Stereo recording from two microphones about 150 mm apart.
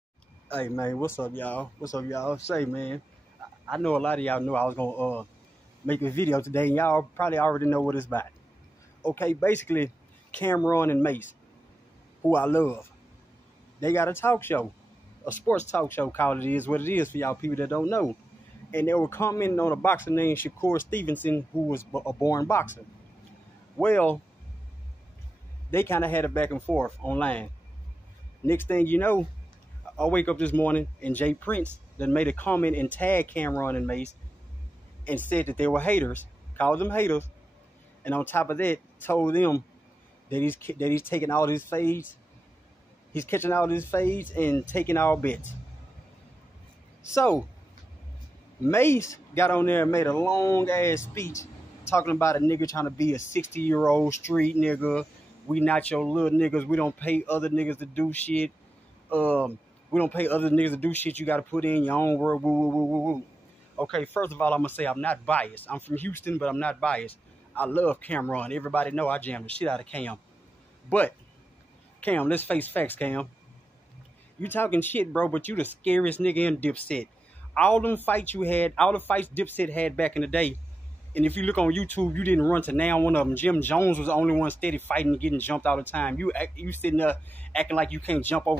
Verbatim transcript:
Hey man, what's up y'all? What's up y'all? Say man, I know a lot of y'all knew I was gonna uh make a video today, and y'all probably already know what it's about. Okay, basically Cameron and Mace, who I love, they got a talk show, a sports talk show called It Is What It Is for y'all people that don't know. And they were commenting on a boxer named Shakur Stevenson, who was a born boxer. Well, they kind of had it back and forth online. Next thing you know, I wake up this morning and Jay Prince then made a comment and tagged Cameron and Mace and said that they were haters, called them haters, and on top of that, told them that he's that he's taking all his fades, he's catching all his fades and taking all bets. So Mace got on there and made a long ass speech talking about a nigga trying to be a sixty year old street nigga. We not your little niggas. We don't pay other niggas to do shit. Um, we don't pay other niggas to do shit. You got to put in your own word. Woo, woo, woo, woo, woo. Okay, first of all, I'm going to say I'm not biased. I'm from Houston, but I'm not biased. I love Cameron. Everybody know I jam the shit out of Cam. But, Cam, let's face facts, Cam. You talking shit, bro, but you the scariest nigga in Dipset. All them fights you had, all the fights Dipset had back in the day, and if you look on YouTube, you didn't run to now one of them. Jim Jones was the only one steady fighting and getting jumped all the time. You, you sitting there acting like you can't jump over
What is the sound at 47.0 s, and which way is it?
Speech, 20° left (ahead or behind).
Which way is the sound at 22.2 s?
20° left (ahead or behind).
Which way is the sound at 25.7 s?
15° left (ahead or behind).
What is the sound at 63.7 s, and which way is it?
Speech, 5° left (ahead or behind).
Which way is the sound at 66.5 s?
10° left (ahead or behind).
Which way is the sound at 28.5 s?
15° left (ahead or behind).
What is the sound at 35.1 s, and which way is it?
Speech, 10° left (ahead or behind).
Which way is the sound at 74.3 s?
15° left (ahead or behind).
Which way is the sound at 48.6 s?
15° left (ahead or behind).